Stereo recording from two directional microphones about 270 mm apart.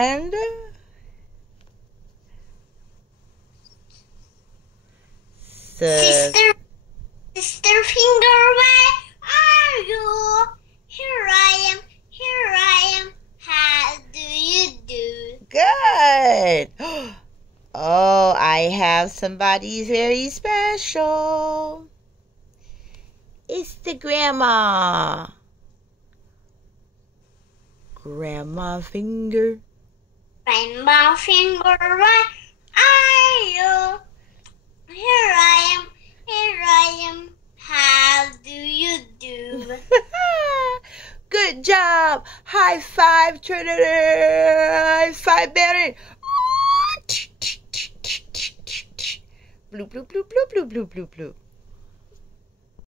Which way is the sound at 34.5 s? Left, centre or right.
Left.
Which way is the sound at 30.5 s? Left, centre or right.
Left.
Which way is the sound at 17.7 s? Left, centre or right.
Centre.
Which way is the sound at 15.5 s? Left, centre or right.
Centre.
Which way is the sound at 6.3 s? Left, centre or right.
Left.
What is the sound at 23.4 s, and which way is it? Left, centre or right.
Speech, centre.